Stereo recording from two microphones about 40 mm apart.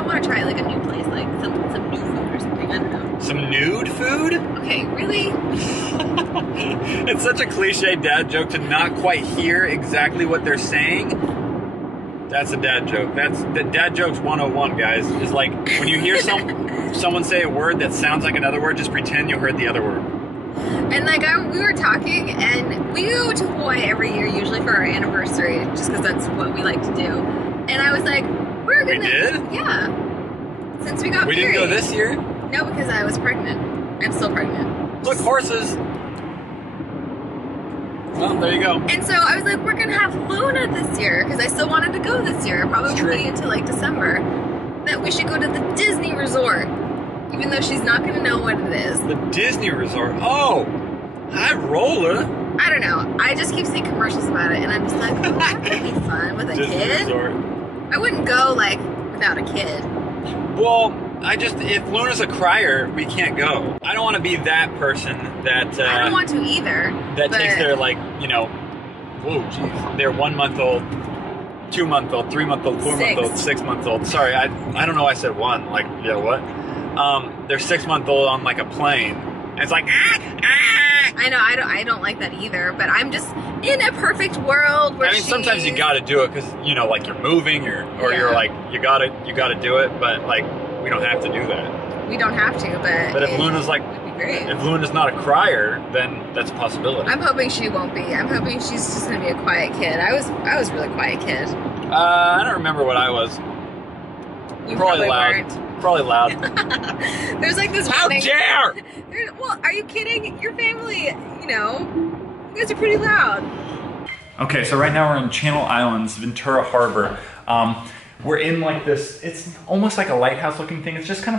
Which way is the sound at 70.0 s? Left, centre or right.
Right.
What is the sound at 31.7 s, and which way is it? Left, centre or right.
Speech, right.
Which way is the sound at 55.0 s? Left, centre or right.
Right.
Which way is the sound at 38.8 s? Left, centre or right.
Centre.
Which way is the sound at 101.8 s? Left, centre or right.
Right.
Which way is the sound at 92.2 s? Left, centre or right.
Centre.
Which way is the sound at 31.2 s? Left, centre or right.
Centre.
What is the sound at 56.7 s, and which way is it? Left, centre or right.
Speech, centre.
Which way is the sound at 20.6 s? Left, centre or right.
Centre.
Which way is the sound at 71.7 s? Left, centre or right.
Right.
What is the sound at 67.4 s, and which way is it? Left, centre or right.
Speech, right.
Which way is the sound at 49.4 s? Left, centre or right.
Right.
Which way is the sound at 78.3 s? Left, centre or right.
Centre.